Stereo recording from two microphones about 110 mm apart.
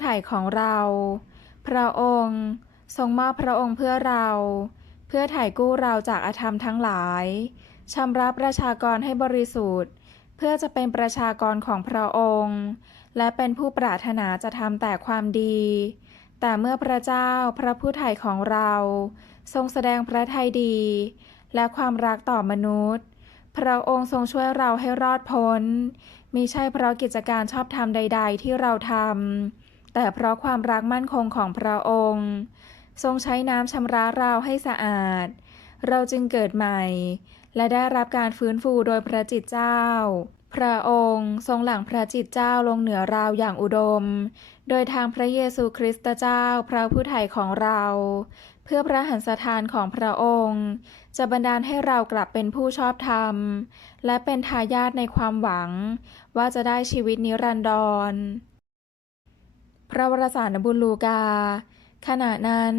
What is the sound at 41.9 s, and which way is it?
Speech, 30° left (ahead or behind).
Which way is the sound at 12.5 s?
15° left (ahead or behind).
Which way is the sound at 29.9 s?
30° left (ahead or behind).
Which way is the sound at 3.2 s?
30° left (ahead or behind).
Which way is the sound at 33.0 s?
30° left (ahead or behind).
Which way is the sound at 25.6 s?
15° left (ahead or behind).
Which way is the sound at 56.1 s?
30° left (ahead or behind).